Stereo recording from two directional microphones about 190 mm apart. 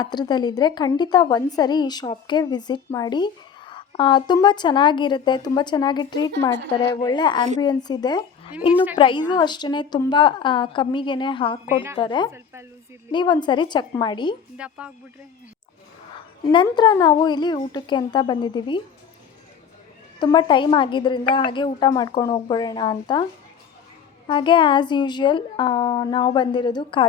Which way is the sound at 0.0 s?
20° left (ahead or behind).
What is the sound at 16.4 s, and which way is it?
A woman's voice, 20° left (ahead or behind).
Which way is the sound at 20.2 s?
25° left (ahead or behind).